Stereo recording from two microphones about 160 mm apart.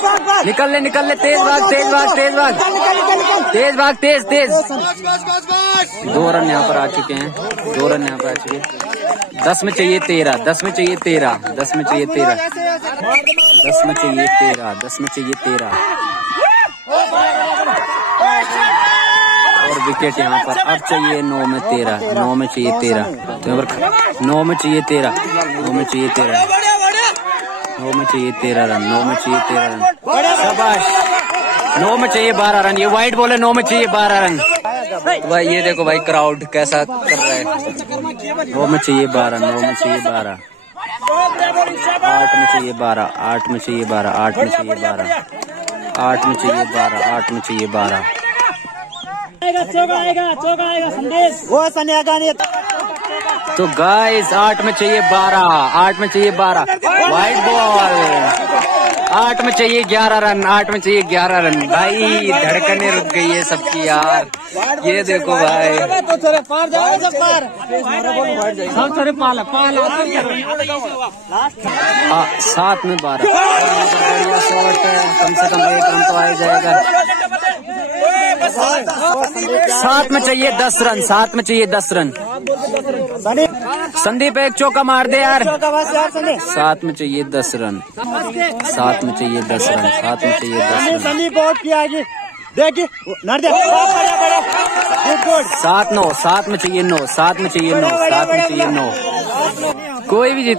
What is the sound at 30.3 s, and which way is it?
A man's voice, 10° right (ahead or behind).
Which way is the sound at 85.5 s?
15° left (ahead or behind).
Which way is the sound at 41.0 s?
35° right (ahead or behind).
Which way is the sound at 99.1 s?
40° left (ahead or behind).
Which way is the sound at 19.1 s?
35° right (ahead or behind).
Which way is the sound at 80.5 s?
15° right (ahead or behind).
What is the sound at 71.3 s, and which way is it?
Speech, 90° left.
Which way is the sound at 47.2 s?
50° right (ahead or behind).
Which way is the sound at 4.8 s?
80° left.